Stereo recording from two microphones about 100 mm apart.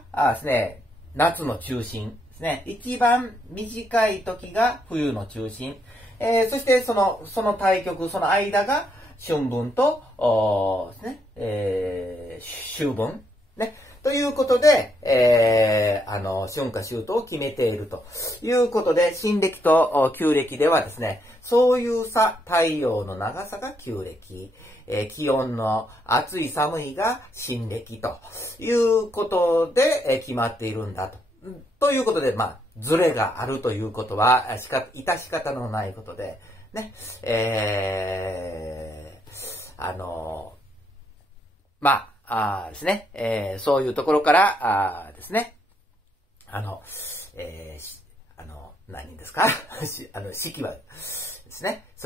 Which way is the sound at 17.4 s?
30° left (ahead or behind).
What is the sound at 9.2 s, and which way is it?
Speech, 20° left (ahead or behind).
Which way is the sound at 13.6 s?
30° left (ahead or behind).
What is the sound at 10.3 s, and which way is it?
Mantra, centre (ahead or behind).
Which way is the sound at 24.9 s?
30° left (ahead or behind).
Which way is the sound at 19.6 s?
15° left (ahead or behind).